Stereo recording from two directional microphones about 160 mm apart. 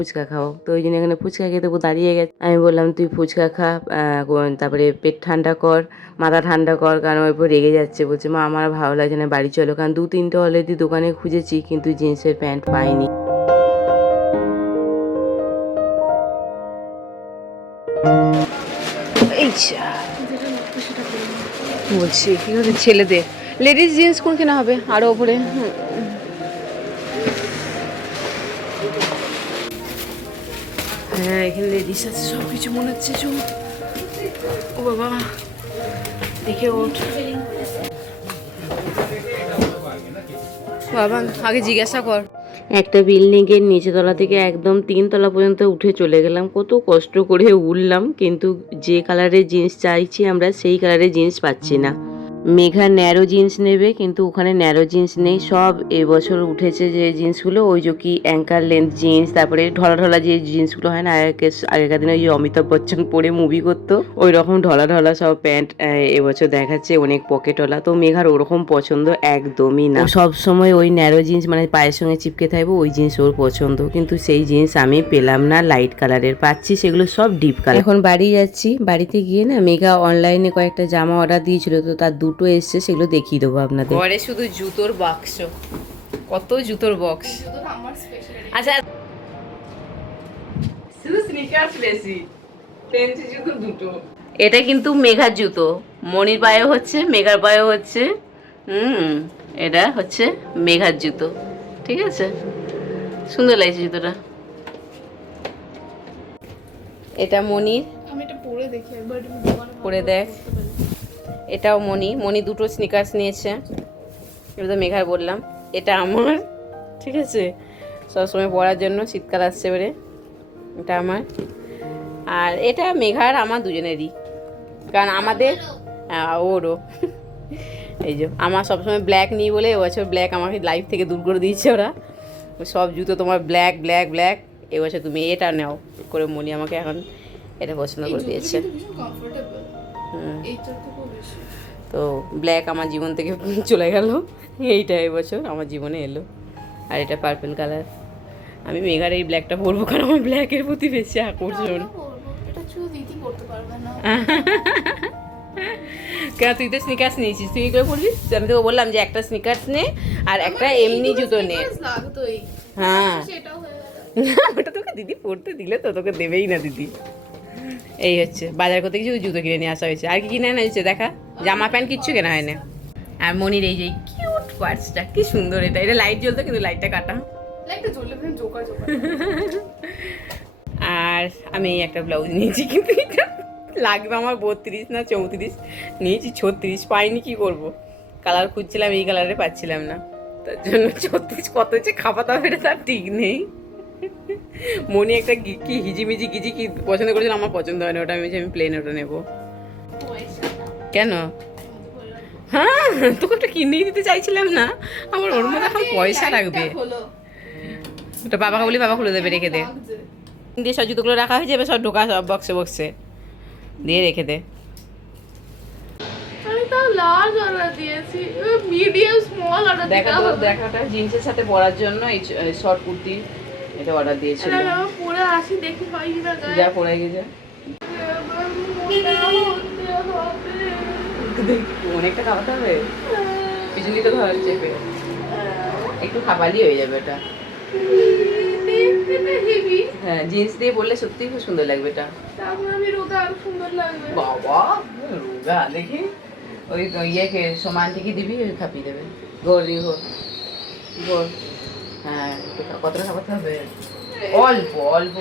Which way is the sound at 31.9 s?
Centre (ahead or behind).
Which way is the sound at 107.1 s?
25° left (ahead or behind).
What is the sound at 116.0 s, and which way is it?
Speech, centre (ahead or behind).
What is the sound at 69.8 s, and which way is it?
Speech, 25° left (ahead or behind).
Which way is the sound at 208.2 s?
5° right (ahead or behind).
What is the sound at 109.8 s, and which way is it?
Speech, centre (ahead or behind).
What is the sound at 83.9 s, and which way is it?
Speech, 5° right (ahead or behind).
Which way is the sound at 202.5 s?
10° right (ahead or behind).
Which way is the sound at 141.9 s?
10° right (ahead or behind).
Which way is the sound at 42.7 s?
20° left (ahead or behind).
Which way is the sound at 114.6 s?
Centre (ahead or behind).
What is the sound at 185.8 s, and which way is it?
A woman's voice, 10° right (ahead or behind).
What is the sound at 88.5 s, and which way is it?
Speech, centre (ahead or behind).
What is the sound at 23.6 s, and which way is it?
A woman's voice, 20° right (ahead or behind).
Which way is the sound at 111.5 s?
Centre (ahead or behind).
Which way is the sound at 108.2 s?
55° right (ahead or behind).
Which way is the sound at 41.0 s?
5° left (ahead or behind).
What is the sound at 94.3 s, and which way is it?
A woman's voice, 5° right (ahead or behind).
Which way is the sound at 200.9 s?
5° right (ahead or behind).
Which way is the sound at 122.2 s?
5° right (ahead or behind).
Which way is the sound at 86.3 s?
Centre (ahead or behind).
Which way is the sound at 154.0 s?
5° right (ahead or behind).